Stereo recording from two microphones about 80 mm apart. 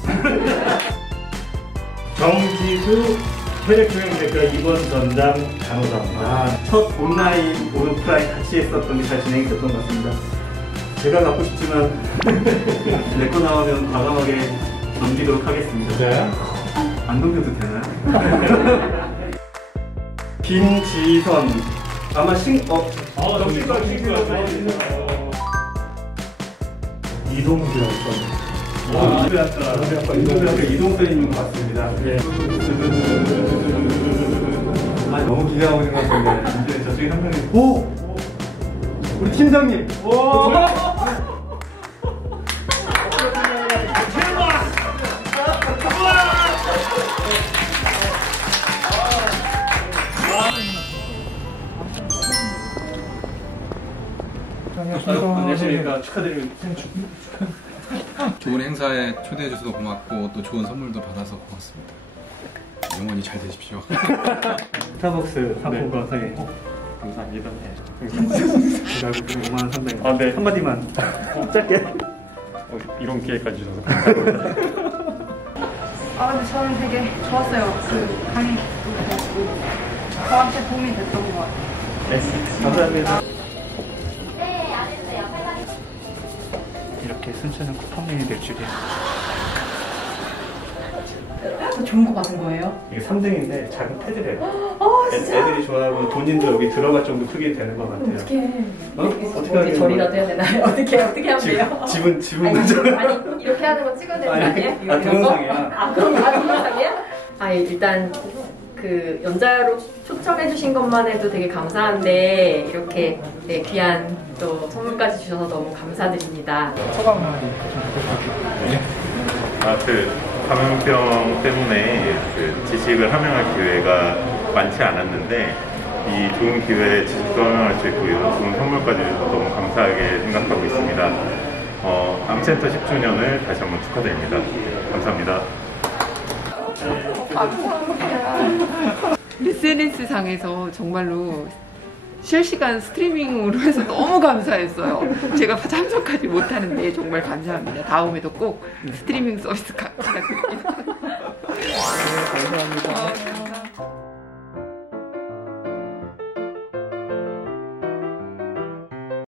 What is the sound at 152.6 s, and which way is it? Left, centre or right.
Speech, right.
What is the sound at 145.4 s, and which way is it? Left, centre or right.
A woman's voice, centre.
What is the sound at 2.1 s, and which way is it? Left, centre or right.
Speech, centre.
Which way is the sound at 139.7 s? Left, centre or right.
Right.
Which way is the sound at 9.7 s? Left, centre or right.
Centre.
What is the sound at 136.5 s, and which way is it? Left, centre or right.
Chatter, right.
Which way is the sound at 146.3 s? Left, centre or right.
Right.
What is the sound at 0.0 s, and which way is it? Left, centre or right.
Music, centre.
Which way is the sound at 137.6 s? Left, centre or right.
Right.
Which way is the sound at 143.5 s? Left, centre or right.
Centre.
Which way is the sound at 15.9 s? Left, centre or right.
Centre.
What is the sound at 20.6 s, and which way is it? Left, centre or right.
Speech, centre.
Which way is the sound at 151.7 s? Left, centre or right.
Centre.